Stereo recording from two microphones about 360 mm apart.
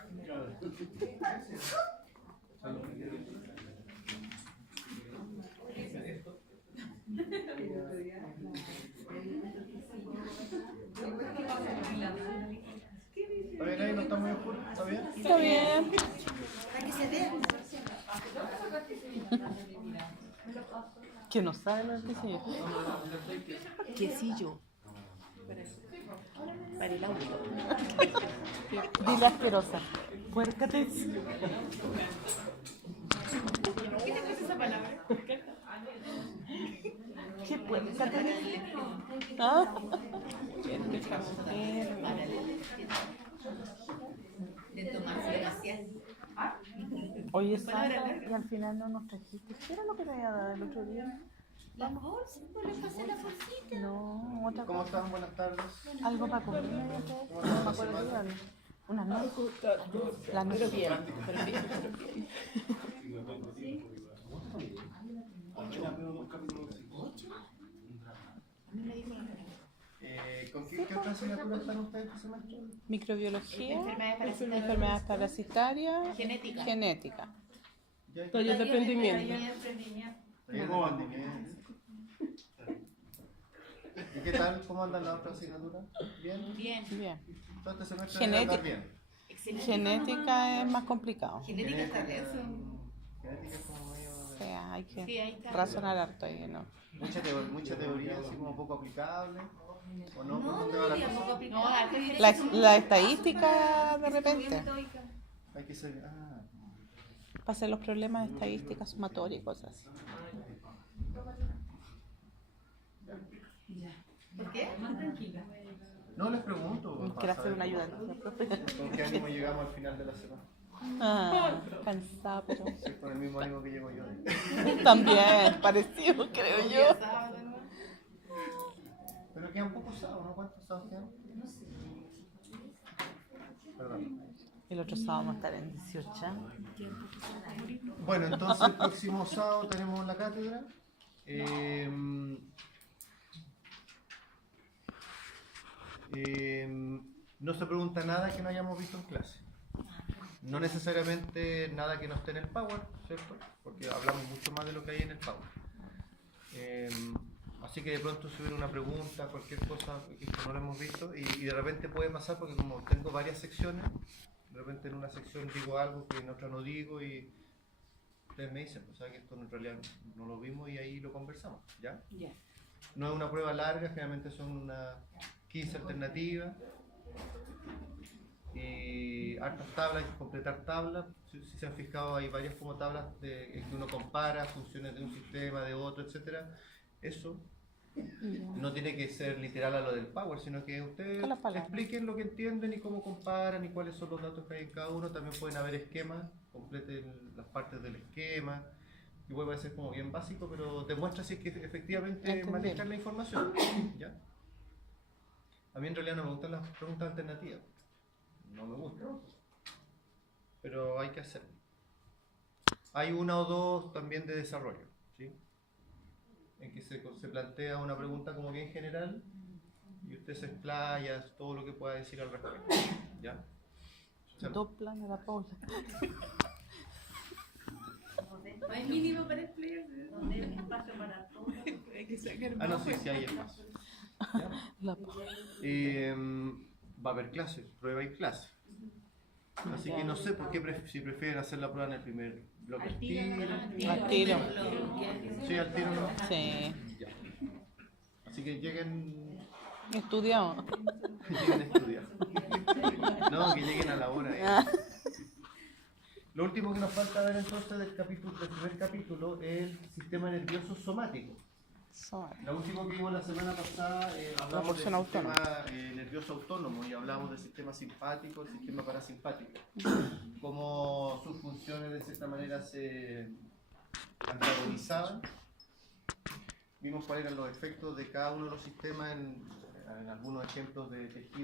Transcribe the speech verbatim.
¿Está bien ahí? ¿No está muy oscuro? ¿Está bien? Está bien. Para que se vea. Que no sabe lo que sí. Quesillo. Para el auto. Dile asquerosa. Puércate. ¿Qué te cuesta esa palabra? ¿Qué puércate? ¿Ah? De tomarse gracias. Oye, Sara, y al final no nos trajiste. ¿Qué era lo que te había dado el otro día? Las bolsas, pues les pasé la bolsita. No, otra cosa. ¿Cómo están? Buenas tardes. Algo para comer. No me acuerdo de algo. Unas nueces. Las nueces. Pero bien, pero bien, pero bien. Eh, ¿Con qué, qué otra asignatura están ustedes este semestre? Microbiología, enfermedades enfermedades parasitarias, genética. genética. Taller de emprendimiento. ¿Y qué tal? ¿Cómo andan las otras asignaturas? ¿Bien? Bien. Bien. Todo este semestre Genética. Andar bien. Excelente. Genética es más complicado. Genética está denso. Genética es como medio... Sí, hay que sí, razonar harto ahí, ¿no? Mucha, teo mucha teoría, así como poco aplicable. ¿O no? No, no, la, poco aplicable. La, la estadística de repente. Hay que ser... Ah. Para hacer los problemas de estadística sumatoria y cosas así. ¿Por qué? Más tranquila. No les pregunto. Quiero hacer una ayuda. ¿Con qué ánimo llegamos al final de la semana? Ah, cansada, pero... Sí, con el mismo ánimo que llego yo. También, parecido, creo yo. Pero quedan pocos sábados, ¿no? ¿Cuántos sábados quedan? No sé. Perdón. El otro sábado vamos a estar en dieciocho. Bueno, entonces el próximo sábado tenemos la cátedra. Eh, eh, no se pregunta nada que no hayamos visto en clase. No necesariamente nada que no esté en el Power, ¿cierto? Porque hablamos mucho más de lo que hay en el Power. Eh, así que de pronto si hubiera una pregunta, cualquier cosa que no lo hemos visto, y, y de repente puede pasar porque como tengo varias secciones, de repente en una sección digo algo que en otra no digo y ustedes me dicen, pues saben que esto en realidad no lo vimos y ahí lo conversamos, ¿ya? Yeah. No es una prueba larga, generalmente son unas quince alternativas. Y hartas tablas, hay que completar tablas. Si, si se han fijado, hay varias como tablas de, en que uno compara funciones de un sistema, de otro, etcétera. Eso no tiene que ser literal a lo del Power, sino que ustedes expliquen lo que entienden y cómo comparan y cuáles son los datos que hay en cada uno. También pueden haber esquemas, completen las partes del esquema. Y vuelve a ser como bien básico, pero demuestra si es que efectivamente manejan la información. ¿Ya? A mí en realidad no me gustan las preguntas alternativas. No me gusta, pero hay que hacerlo. Hay una o dos también de desarrollo, ¿sí? En que se, se plantea una pregunta como bien general y usted se explaya todo lo que pueda decir al respecto, ¿ya? Dos planos a la Paula. No hay mínimo para explayarse. ¿Dónde hay espacio para todo? Hay que sacar más. Ah, no sé si hay espacio. La eh, va a haber clases, prueba y clase. Así que no sé por qué pref si prefieren hacer la prueba en el primer bloque. Al tiro. Al tiro. Sí, al tiro no. Sí. Ya. Así que lleguen estudiados. Lleguen estudiados. No, que lleguen a la hora. Eh. Lo último que nos falta ver entonces del capítulo, del primer capítulo es el sistema nervioso somático. Lo último que vimos la semana pasada, eh, hablamos del sistema eh, nervioso autónomo y hablamos del sistema simpático, el sistema parasimpático. Cómo sus funciones de cierta manera se antagonizaban. Vimos cuáles eran los efectos de cada uno de los sistemas en, en algunos ejemplos de tejido.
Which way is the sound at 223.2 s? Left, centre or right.
Centre.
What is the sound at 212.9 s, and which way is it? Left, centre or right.
Speech, centre.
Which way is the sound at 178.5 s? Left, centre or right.
Centre.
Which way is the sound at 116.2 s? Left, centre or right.
Centre.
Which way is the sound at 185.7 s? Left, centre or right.
Centre.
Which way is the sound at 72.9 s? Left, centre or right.
Centre.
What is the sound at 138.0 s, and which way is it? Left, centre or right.
A woman's voice, centre.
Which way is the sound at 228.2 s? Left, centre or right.
Centre.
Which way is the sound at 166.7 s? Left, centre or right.
Centre.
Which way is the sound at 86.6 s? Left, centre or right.
Centre.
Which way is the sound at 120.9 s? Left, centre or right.
Centre.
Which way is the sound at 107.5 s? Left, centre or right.
Centre.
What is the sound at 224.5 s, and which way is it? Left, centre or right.
Speech, centre.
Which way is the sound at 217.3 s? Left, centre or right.
Centre.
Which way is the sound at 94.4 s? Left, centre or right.
Centre.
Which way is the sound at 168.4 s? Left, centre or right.
Centre.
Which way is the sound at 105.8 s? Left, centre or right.
Centre.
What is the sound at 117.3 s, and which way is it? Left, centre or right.
Speech, centre.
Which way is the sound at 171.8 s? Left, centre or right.
Centre.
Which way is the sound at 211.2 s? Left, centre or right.
Centre.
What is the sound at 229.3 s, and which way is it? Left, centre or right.
A woman's voice, right.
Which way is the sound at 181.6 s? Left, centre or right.
Centre.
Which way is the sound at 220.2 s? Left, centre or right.
Centre.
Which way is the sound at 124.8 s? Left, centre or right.
Centre.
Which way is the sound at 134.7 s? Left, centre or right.
Centre.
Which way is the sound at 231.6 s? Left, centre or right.
Right.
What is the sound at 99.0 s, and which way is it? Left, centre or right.
A woman's voice, centre.